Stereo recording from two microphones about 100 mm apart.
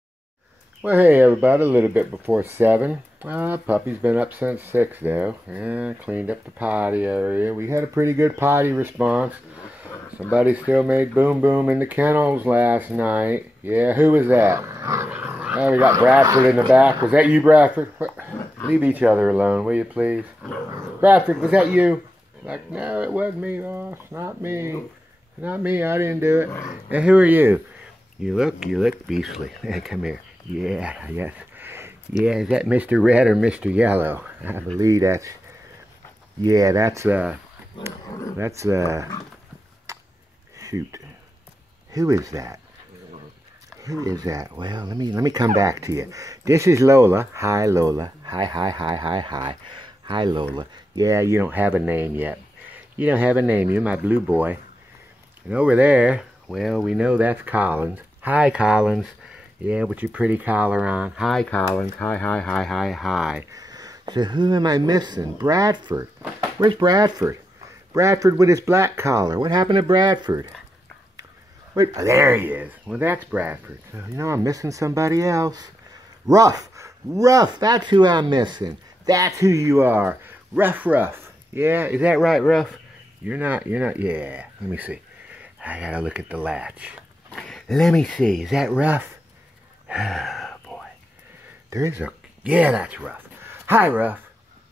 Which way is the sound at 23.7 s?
20° right (ahead or behind).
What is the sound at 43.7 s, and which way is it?
Speech, 35° right (ahead or behind).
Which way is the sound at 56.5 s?
Centre (ahead or behind).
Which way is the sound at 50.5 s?
35° right (ahead or behind).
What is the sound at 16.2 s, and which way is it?
Speech, 35° right (ahead or behind).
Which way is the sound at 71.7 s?
40° right (ahead or behind).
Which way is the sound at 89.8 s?
5° right (ahead or behind).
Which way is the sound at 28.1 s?
5° right (ahead or behind).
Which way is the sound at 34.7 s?
35° right (ahead or behind).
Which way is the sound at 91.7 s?
30° right (ahead or behind).